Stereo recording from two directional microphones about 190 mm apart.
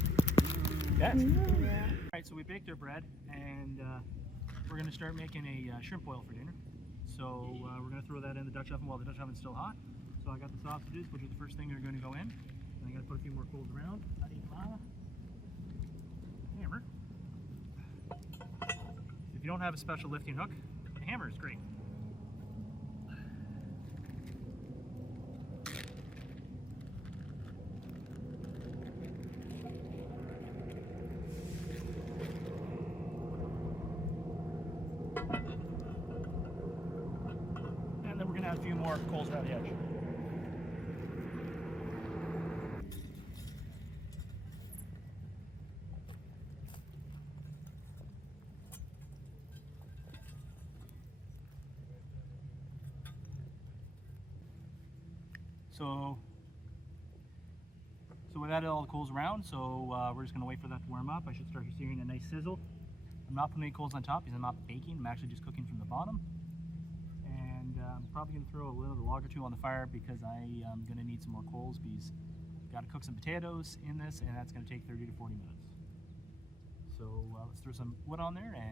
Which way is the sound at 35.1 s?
10° left (ahead or behind).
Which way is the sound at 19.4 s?
Centre (ahead or behind).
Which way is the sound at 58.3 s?
Centre (ahead or behind).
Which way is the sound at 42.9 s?
20° left (ahead or behind).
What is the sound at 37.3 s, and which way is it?
Vehicle, 10° left (ahead or behind).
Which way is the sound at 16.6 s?
Centre (ahead or behind).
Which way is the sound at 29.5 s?
10° left (ahead or behind).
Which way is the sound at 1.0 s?
Centre (ahead or behind).